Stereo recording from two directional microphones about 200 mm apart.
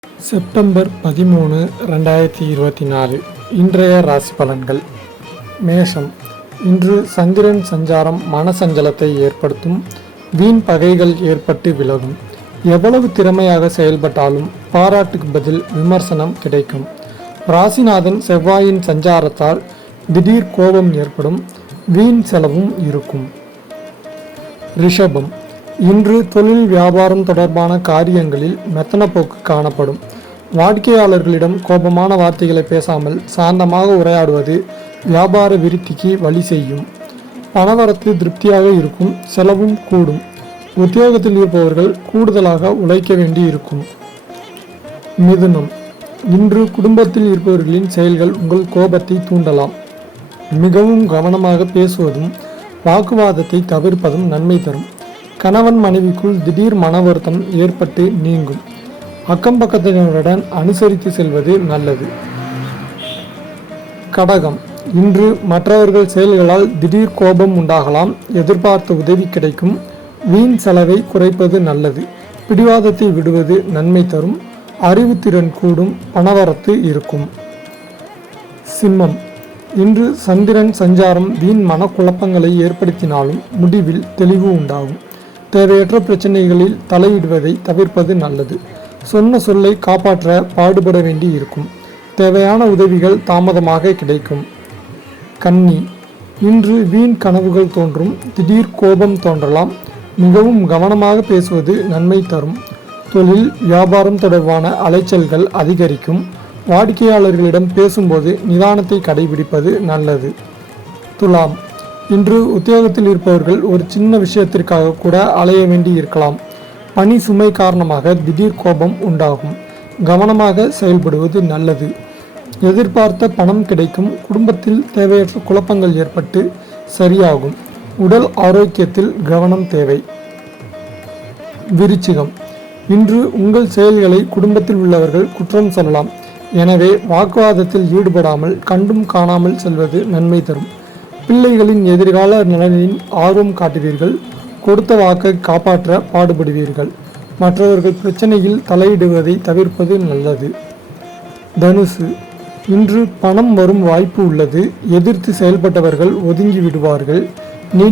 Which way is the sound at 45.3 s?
20° right (ahead or behind).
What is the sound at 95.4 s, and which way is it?
Speech, 20° right (ahead or behind).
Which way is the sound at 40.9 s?
20° right (ahead or behind).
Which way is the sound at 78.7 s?
15° right (ahead or behind).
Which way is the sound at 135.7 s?
20° right (ahead or behind).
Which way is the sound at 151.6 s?
15° right (ahead or behind).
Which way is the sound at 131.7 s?
15° right (ahead or behind).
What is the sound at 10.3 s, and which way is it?
Speech, 20° right (ahead or behind).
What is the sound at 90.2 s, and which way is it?
Speech, 20° right (ahead or behind).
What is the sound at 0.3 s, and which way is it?
Speech, 30° right (ahead or behind).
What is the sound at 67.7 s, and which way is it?
A woman's voice, 20° right (ahead or behind).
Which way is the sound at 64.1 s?
20° right (ahead or behind).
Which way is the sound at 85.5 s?
20° right (ahead or behind).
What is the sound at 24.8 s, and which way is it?
Speech, 25° right (ahead or behind).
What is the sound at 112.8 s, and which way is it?
A man's voice, 15° right (ahead or behind).